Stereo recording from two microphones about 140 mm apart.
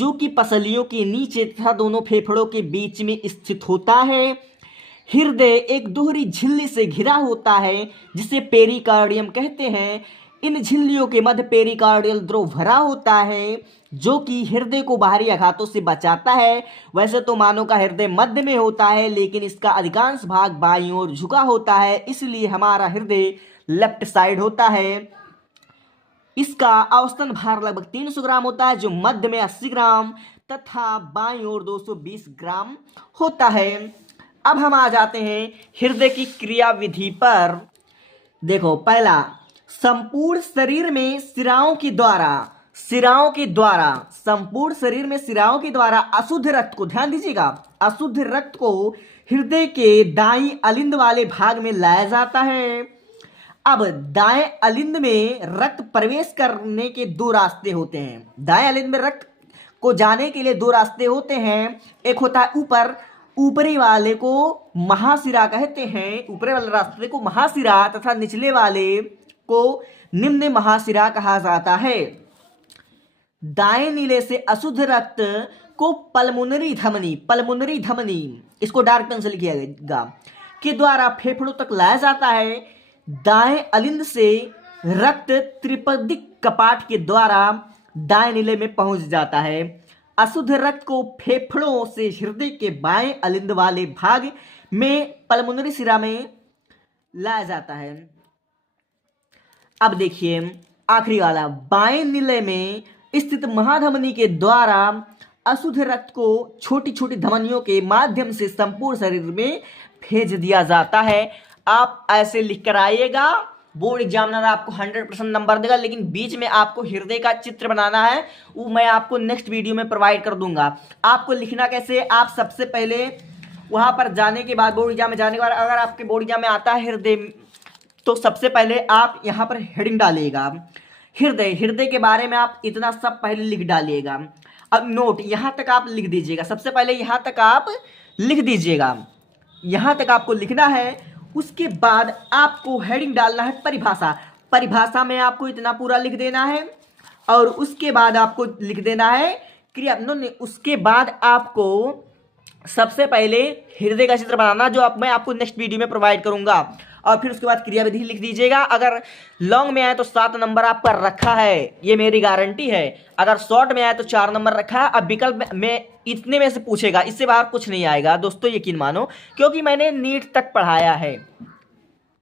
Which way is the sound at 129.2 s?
20° right (ahead or behind).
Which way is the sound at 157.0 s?
20° right (ahead or behind).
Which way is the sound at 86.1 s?
20° right (ahead or behind).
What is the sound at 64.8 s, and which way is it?
A woman's voice, 25° right (ahead or behind).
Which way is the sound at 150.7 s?
10° right (ahead or behind).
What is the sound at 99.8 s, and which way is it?
Speech, 10° right (ahead or behind).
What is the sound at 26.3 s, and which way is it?
Speech, 30° right (ahead or behind).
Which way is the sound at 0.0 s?
35° right (ahead or behind).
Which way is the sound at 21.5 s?
35° right (ahead or behind).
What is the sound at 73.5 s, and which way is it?
Speech, 20° right (ahead or behind).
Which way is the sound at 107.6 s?
20° right (ahead or behind).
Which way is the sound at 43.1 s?
15° right (ahead or behind).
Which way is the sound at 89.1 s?
10° right (ahead or behind).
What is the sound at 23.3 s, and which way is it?
Speech, 15° right (ahead or behind).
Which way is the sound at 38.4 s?
30° right (ahead or behind).